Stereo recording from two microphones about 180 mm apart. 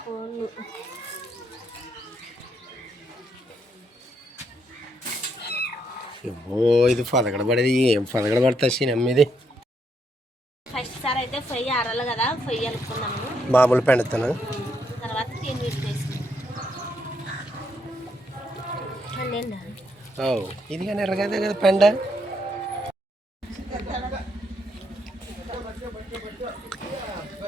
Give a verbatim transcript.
ఓ ఇది పదకడ పడేది ఏం పదకడ పడతా నమ్మేది ఫస్ట్ సార్ అయితే ఫ్రై ఆరాలి కదా ఫ్రై అనుకున్నాము మామూలు పెడతాను తర్వాత తిని ఓ ఇది కానీ ఎర్రగదే కదా పెండ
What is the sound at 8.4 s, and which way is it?
Speech, 5° left (ahead or behind).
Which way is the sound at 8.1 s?
15° right (ahead or behind).